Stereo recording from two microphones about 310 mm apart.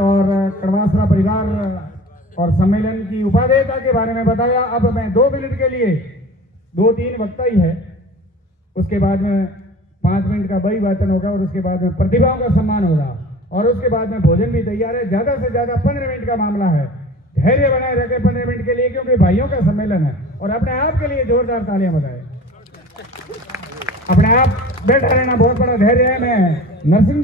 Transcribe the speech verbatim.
और कड़वासरा परिवार और सम्मेलन की उपाध्येयता के बारे में बताया। अब मैं दो मिनट के लिए, दो तीन वक्ता ही है, उसके बाद में पांच मिनट का बही वाचन होगा और उसके बाद में प्रतिभाओं का सम्मान होगा और उसके बाद में भोजन भी तैयार है। ज्यादा से ज्यादा पंद्रह मिनट का मामला है, धैर्य बनाए रखे पंद्रह मिनट के लिए, क्योंकि भाइयों का सम्मेलन है। और अपने आप के लिए जोरदार तालियां बजाएं। अपने आप बैठा रहना बहुत बड़ा धैर्य है। मैं नरसिंह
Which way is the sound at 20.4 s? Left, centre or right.
Left.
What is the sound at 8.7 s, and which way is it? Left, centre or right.
A man's voice, left.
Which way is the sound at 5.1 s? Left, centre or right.
Left.